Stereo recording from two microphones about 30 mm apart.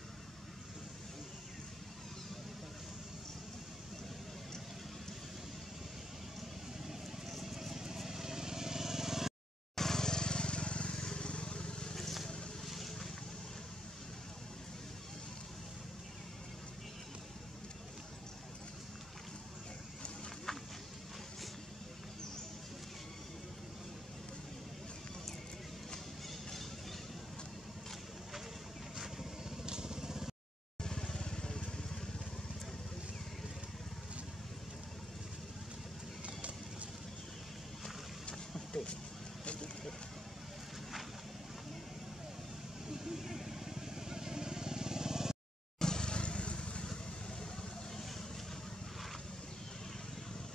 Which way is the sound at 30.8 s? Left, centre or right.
Centre.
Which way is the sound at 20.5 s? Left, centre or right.
Centre.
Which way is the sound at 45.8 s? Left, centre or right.
Left.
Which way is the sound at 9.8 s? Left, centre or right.
Centre.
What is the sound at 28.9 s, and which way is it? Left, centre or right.
Vehicle, centre.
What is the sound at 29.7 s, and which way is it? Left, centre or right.
Vehicle, right.